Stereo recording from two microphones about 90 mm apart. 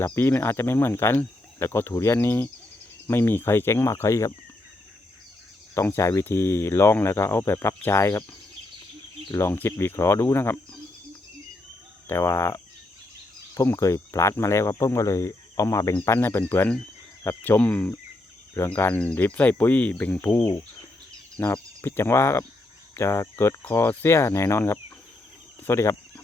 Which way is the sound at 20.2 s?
30° left (ahead or behind).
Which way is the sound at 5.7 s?
30° left (ahead or behind).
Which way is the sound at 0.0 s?
25° left (ahead or behind).